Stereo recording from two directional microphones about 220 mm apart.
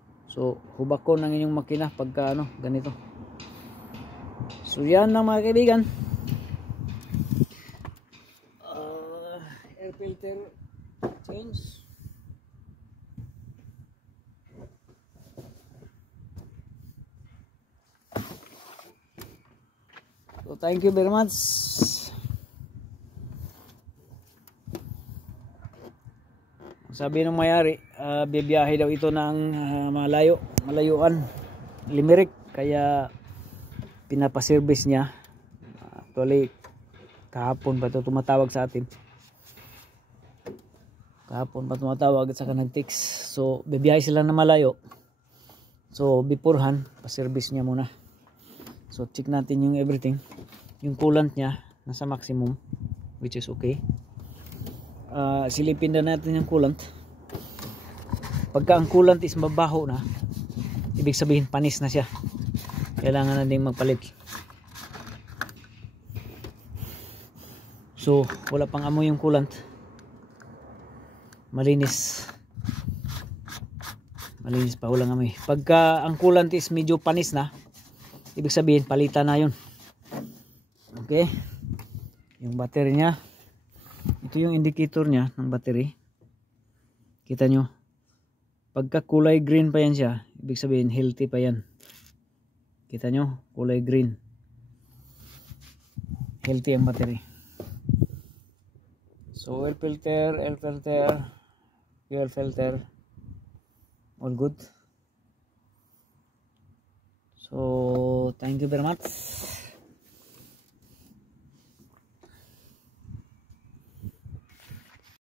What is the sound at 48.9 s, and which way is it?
Speech, 20° right (ahead or behind).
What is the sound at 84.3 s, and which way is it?
Speech, 15° right (ahead or behind).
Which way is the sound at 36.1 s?
10° right (ahead or behind).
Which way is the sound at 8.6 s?
45° left (ahead or behind).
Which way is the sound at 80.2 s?
5° right (ahead or behind).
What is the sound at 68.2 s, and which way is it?
Speech, centre (ahead or behind).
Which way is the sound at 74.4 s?
Centre (ahead or behind).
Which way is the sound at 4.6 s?
15° left (ahead or behind).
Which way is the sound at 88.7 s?
5° left (ahead or behind).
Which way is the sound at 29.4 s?
30° right (ahead or behind).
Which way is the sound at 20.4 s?
15° left (ahead or behind).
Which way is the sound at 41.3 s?
15° right (ahead or behind).